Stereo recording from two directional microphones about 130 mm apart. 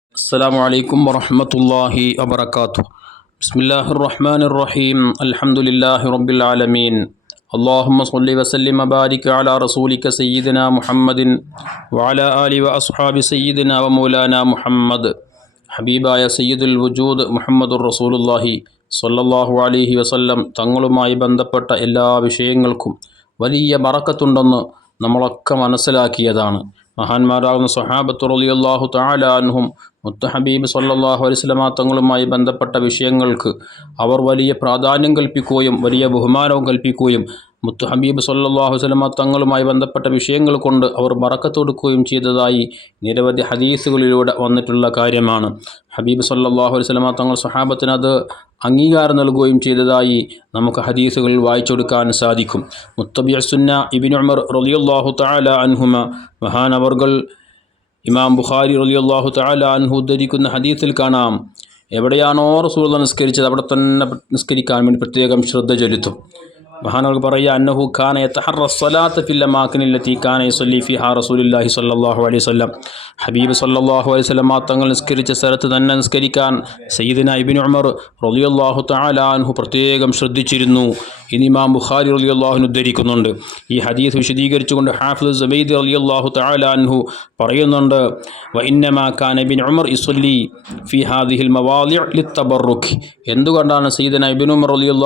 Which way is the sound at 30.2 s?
35° left (ahead or behind).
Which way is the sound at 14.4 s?
40° left (ahead or behind).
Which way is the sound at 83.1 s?
55° left (ahead or behind).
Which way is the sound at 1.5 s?
70° left (ahead or behind).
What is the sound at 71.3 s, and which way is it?
A man's voice, 45° left (ahead or behind).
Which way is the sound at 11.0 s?
35° left (ahead or behind).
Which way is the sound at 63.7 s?
25° left (ahead or behind).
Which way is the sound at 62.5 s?
40° left (ahead or behind).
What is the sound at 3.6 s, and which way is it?
Speech, 60° left (ahead or behind).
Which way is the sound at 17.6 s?
40° left (ahead or behind).